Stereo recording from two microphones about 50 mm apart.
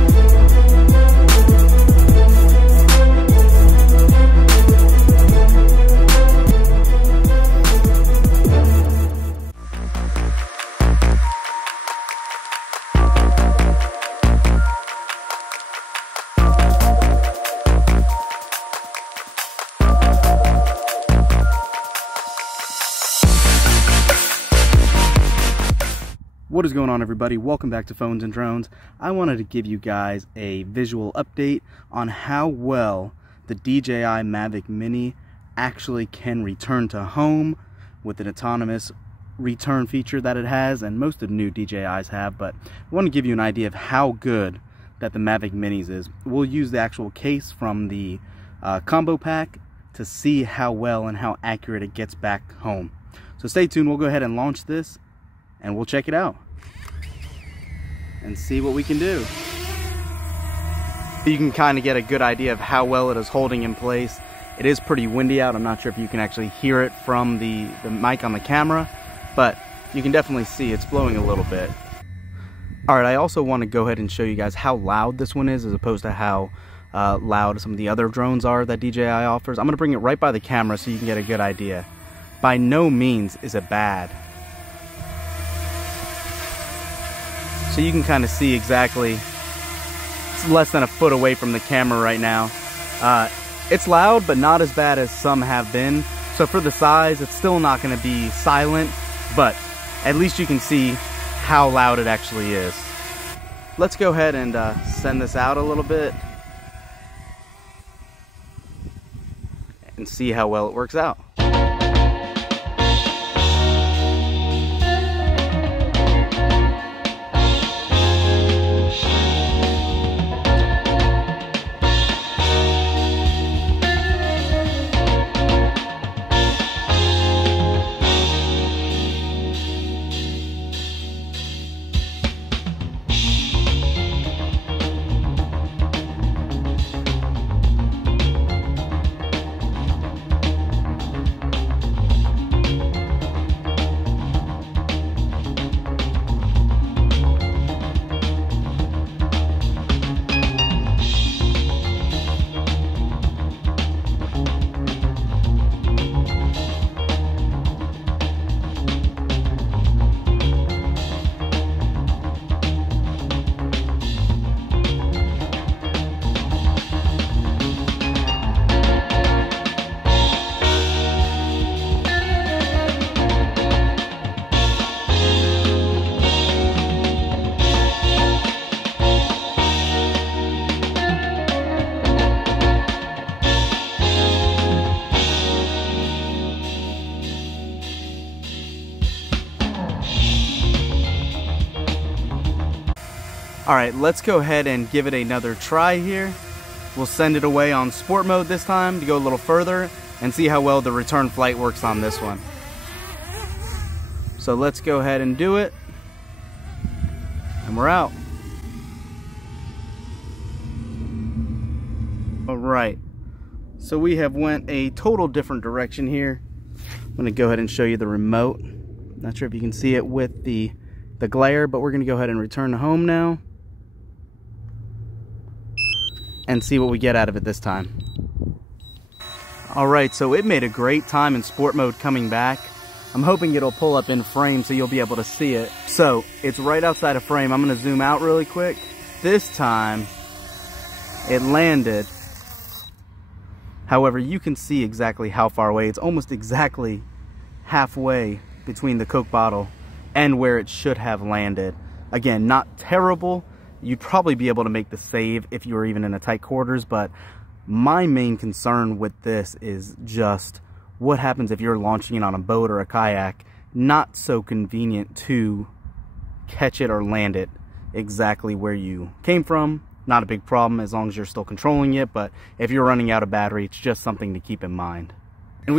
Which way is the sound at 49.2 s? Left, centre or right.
Centre.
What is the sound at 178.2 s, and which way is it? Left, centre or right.
Music, centre.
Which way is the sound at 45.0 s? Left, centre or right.
Right.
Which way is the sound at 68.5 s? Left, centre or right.
Centre.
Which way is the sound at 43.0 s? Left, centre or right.
Centre.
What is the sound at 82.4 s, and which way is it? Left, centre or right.
Speech, centre.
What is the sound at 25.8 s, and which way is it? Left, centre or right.
Music, centre.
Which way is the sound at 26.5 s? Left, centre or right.
Right.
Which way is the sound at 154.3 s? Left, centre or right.
Centre.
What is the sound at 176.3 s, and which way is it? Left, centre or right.
Music, centre.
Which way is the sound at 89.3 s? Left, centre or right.
Centre.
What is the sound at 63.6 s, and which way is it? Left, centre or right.
Speech, left.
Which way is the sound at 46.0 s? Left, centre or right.
Right.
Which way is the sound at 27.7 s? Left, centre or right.
Right.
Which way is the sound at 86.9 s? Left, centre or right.
Centre.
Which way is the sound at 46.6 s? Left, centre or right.
Centre.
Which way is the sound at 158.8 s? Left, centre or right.
Centre.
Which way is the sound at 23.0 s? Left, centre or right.
Centre.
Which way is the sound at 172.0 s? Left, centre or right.
Centre.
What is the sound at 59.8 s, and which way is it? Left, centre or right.
Music, left.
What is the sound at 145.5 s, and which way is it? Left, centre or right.
Music, centre.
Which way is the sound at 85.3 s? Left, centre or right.
Centre.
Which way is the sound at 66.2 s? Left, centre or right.
Left.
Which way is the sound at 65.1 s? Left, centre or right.
Right.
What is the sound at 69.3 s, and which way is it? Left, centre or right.
Speech, centre.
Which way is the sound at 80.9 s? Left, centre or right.
Centre.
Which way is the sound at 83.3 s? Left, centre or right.
Centre.